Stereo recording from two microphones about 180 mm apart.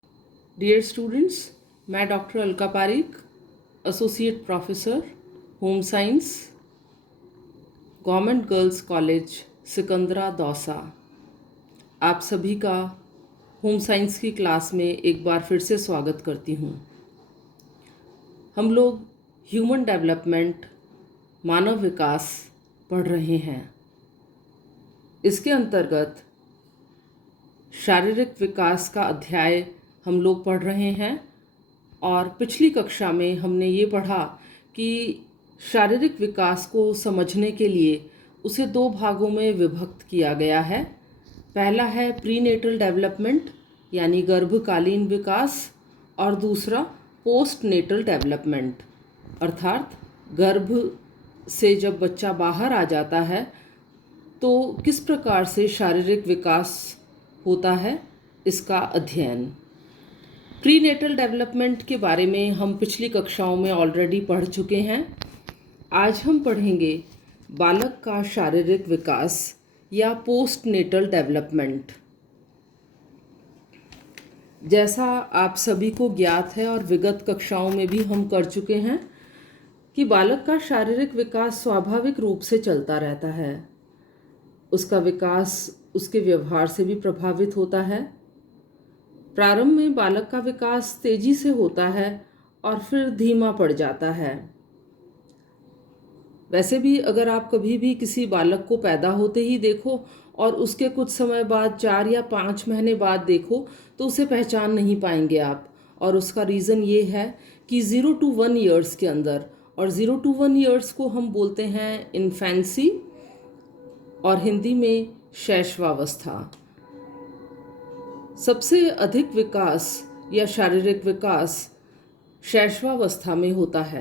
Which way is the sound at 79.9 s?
55° right (ahead or behind).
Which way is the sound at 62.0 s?
40° right (ahead or behind).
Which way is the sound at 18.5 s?
45° right (ahead or behind).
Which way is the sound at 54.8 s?
40° right (ahead or behind).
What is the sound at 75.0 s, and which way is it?
Speech, 50° right (ahead or behind).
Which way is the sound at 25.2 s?
50° right (ahead or behind).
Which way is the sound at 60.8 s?
40° right (ahead or behind).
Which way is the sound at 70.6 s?
40° right (ahead or behind).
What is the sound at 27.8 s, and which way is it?
Speech, 50° right (ahead or behind).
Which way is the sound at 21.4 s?
45° right (ahead or behind).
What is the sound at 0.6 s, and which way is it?
A woman's voice, 45° right (ahead or behind).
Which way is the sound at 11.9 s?
45° right (ahead or behind).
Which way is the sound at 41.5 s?
40° right (ahead or behind).